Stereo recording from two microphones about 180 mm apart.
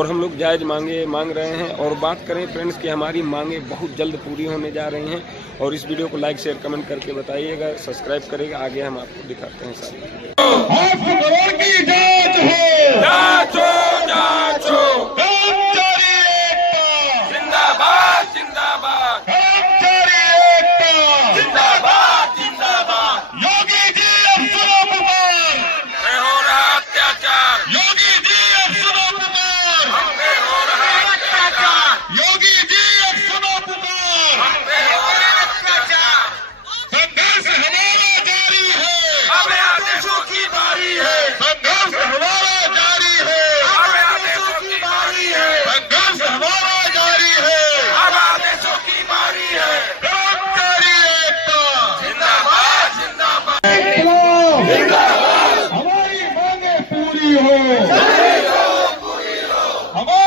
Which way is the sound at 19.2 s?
55° right (ahead or behind).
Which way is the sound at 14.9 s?
35° right (ahead or behind).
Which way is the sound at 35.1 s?
70° right (ahead or behind).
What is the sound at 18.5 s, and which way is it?
Battle cry, centre (ahead or behind).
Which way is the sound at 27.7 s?
30° right (ahead or behind).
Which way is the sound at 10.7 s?
70° right (ahead or behind).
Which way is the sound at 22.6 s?
35° right (ahead or behind).